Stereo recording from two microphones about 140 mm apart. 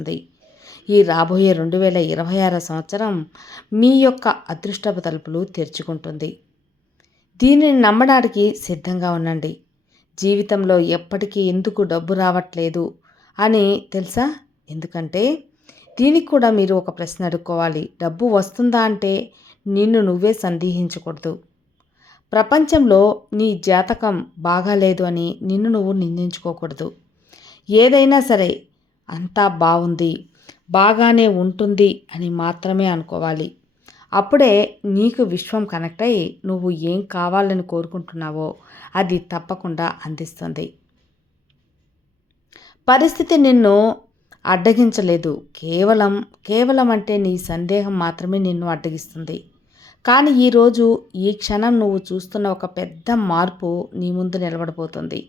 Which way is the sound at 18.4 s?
15° left (ahead or behind).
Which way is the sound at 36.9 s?
15° left (ahead or behind).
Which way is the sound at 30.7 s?
40° left (ahead or behind).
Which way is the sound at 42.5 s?
25° left (ahead or behind).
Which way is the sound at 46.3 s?
20° left (ahead or behind).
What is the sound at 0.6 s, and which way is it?
A woman's voice, 20° left (ahead or behind).